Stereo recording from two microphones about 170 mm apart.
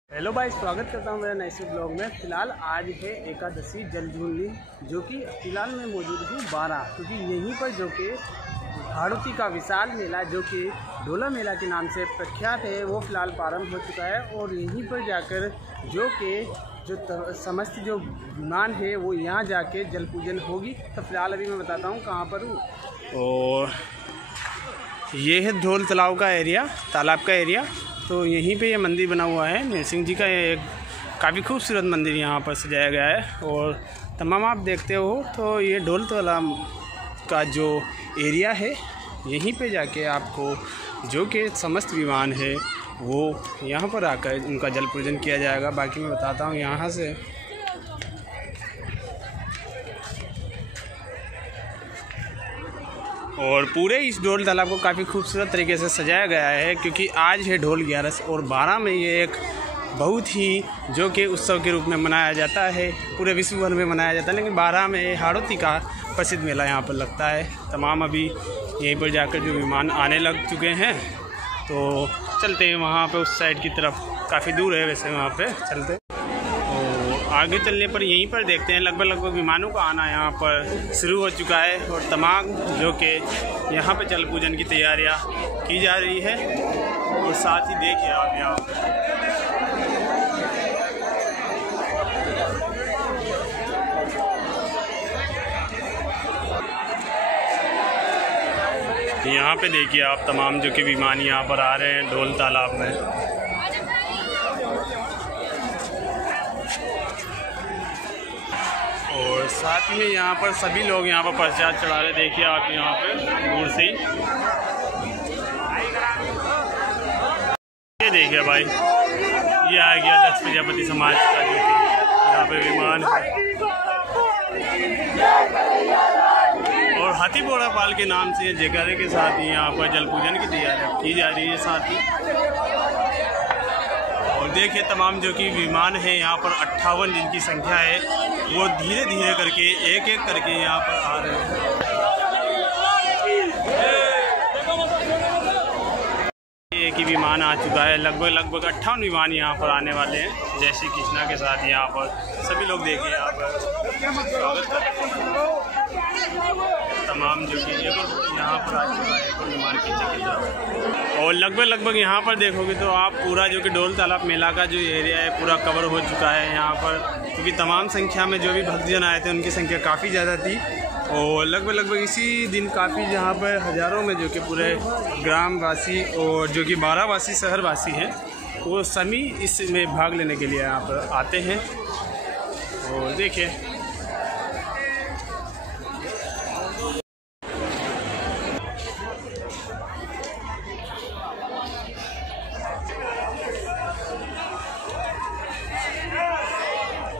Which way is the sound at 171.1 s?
Centre (ahead or behind).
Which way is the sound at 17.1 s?
10° left (ahead or behind).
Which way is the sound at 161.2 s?
5° right (ahead or behind).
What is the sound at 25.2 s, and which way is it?
Speech, 5° right (ahead or behind).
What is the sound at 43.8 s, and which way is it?
Speech, centre (ahead or behind).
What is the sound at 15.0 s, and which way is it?
Speech, 10° left (ahead or behind).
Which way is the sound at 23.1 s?
40° left (ahead or behind).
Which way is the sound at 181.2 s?
Centre (ahead or behind).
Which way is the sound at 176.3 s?
Centre (ahead or behind).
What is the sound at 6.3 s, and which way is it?
Speech, centre (ahead or behind).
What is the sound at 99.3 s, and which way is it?
Speech, 5° left (ahead or behind).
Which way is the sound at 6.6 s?
15° left (ahead or behind).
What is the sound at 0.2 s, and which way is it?
Speech, 10° left (ahead or behind).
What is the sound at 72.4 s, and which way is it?
Speech, centre (ahead or behind).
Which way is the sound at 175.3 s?
15° left (ahead or behind).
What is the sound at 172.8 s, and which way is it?
Speech, centre (ahead or behind).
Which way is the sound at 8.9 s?
15° left (ahead or behind).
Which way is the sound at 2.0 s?
10° left (ahead or behind).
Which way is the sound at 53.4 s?
Centre (ahead or behind).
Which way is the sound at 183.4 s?
Centre (ahead or behind).